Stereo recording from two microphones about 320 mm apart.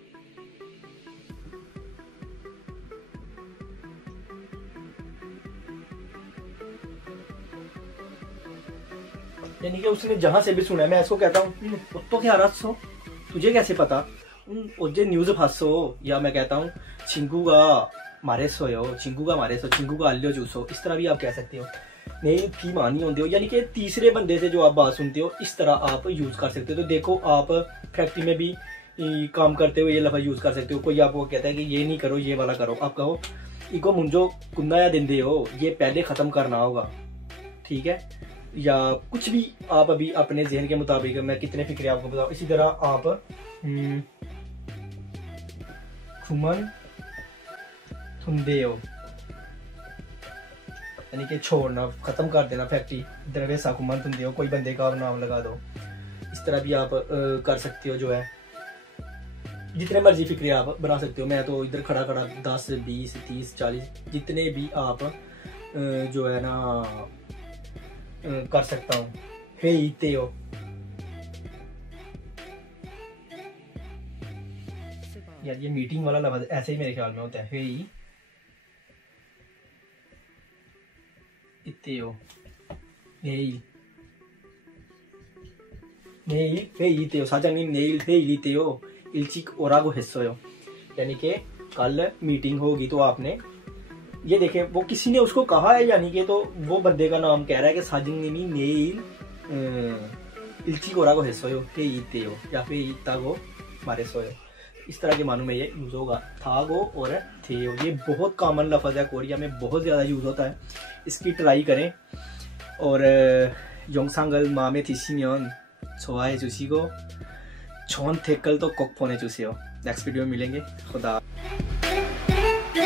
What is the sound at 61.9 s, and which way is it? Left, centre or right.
Speech, centre.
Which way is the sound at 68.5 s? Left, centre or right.
Centre.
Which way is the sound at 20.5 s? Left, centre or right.
Centre.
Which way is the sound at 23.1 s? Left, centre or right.
Centre.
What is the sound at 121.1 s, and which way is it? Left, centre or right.
Music, centre.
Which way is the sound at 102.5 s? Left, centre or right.
Centre.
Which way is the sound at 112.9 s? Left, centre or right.
Centre.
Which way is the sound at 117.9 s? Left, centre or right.
Centre.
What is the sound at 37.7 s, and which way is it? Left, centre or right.
Speech, centre.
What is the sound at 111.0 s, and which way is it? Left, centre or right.
Speech, centre.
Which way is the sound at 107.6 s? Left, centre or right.
Centre.